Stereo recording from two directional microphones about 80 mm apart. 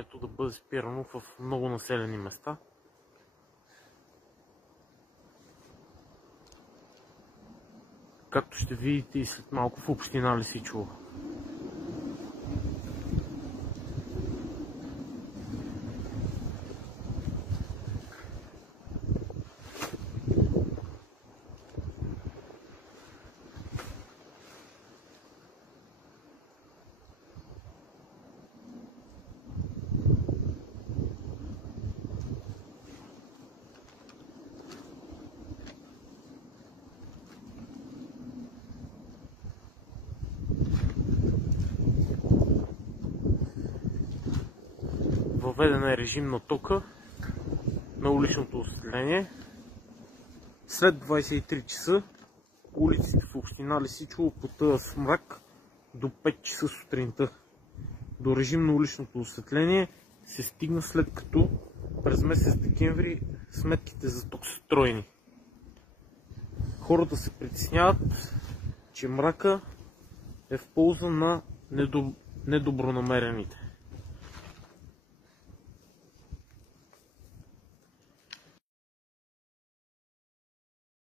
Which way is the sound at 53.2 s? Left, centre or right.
Left.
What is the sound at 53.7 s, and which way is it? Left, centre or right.
Speech, left.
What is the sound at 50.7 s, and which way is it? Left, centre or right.
Speech, left.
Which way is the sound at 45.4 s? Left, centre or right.
Left.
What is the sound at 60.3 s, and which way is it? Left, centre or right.
Speech, centre.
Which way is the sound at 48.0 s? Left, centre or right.
Left.